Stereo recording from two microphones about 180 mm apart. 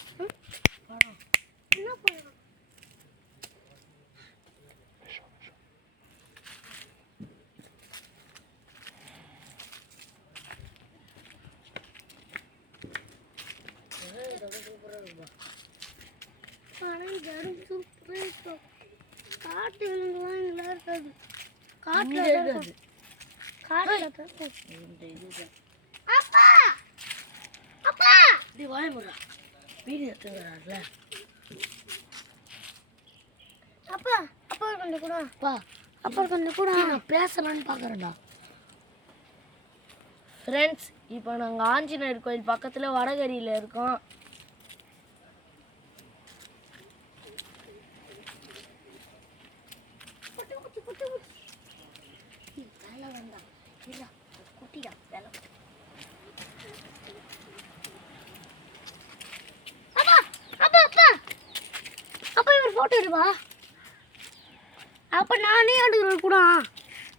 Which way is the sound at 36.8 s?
50° right (ahead or behind).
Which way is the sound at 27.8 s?
60° right (ahead or behind).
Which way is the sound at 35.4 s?
25° right (ahead or behind).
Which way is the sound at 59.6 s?
35° left (ahead or behind).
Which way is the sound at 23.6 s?
55° right (ahead or behind).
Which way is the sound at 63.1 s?
25° left (ahead or behind).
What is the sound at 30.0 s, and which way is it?
Speech, 65° right (ahead or behind).